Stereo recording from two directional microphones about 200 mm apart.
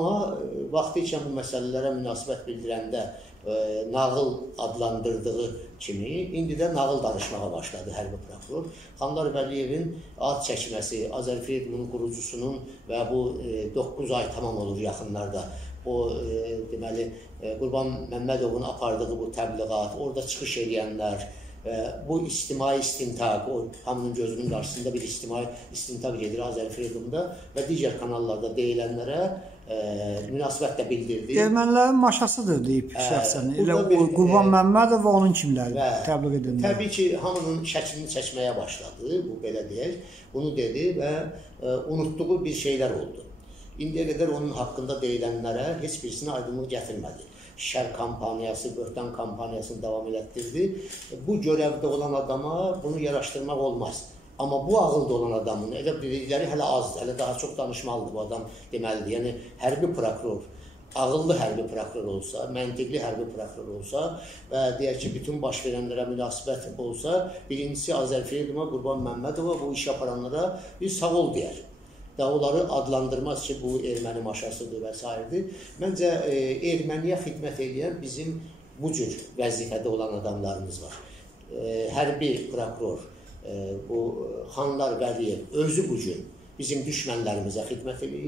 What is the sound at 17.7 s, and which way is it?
A man's voice, centre (ahead or behind).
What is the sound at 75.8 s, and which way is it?
Speech, centre (ahead or behind).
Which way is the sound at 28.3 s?
Centre (ahead or behind).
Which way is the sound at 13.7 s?
Centre (ahead or behind).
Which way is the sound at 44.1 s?
Centre (ahead or behind).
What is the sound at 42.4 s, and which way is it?
Speech, centre (ahead or behind).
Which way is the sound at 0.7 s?
Centre (ahead or behind).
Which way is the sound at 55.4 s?
Centre (ahead or behind).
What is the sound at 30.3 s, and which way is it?
Speech, centre (ahead or behind).